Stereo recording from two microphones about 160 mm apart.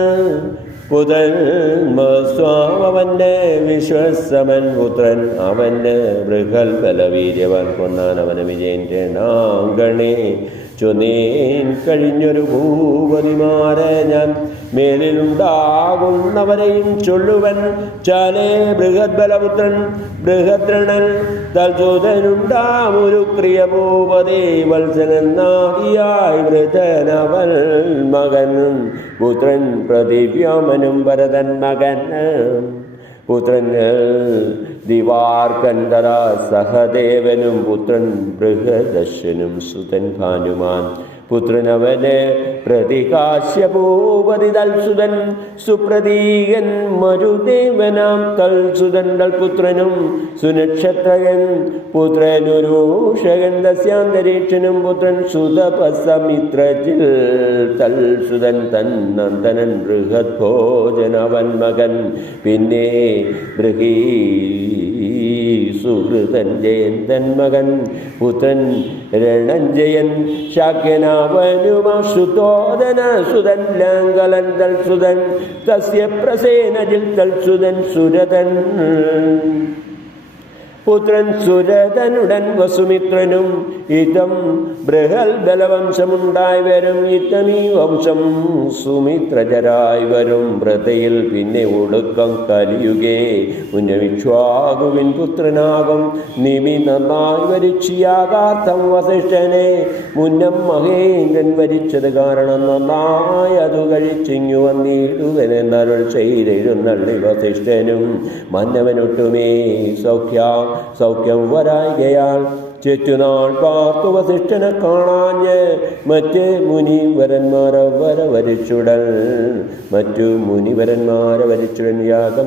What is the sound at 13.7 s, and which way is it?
A man's voice, 30° left (ahead or behind).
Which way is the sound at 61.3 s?
15° left (ahead or behind).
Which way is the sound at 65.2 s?
15° left (ahead or behind).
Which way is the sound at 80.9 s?
10° left (ahead or behind).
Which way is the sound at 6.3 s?
30° left (ahead or behind).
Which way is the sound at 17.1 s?
30° left (ahead or behind).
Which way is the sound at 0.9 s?
35° left (ahead or behind).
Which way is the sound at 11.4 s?
35° left (ahead or behind).